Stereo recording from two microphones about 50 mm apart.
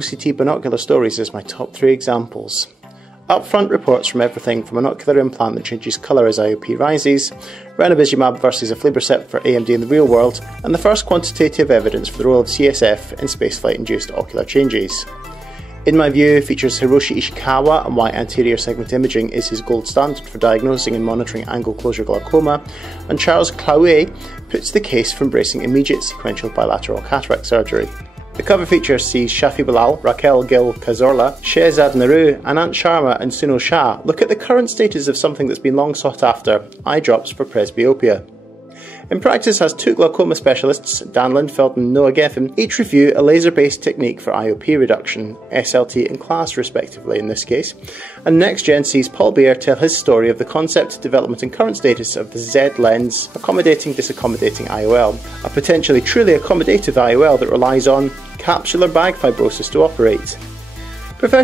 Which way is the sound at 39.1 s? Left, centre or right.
Right.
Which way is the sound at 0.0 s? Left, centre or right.
Centre.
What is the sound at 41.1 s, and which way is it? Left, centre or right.
Speech, right.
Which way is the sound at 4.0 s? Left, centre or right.
Centre.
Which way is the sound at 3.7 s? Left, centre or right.
Centre.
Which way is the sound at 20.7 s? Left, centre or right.
Centre.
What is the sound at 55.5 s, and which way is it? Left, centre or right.
Speech, right.